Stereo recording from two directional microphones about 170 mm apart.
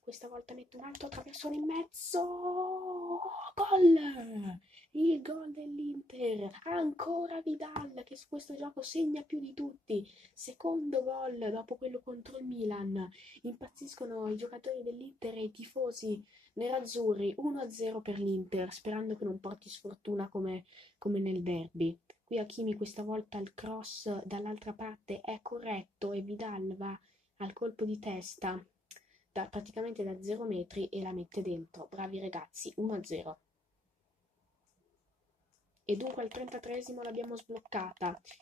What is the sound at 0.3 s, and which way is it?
A child's voice, 45° right (ahead or behind).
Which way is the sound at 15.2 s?
30° right (ahead or behind).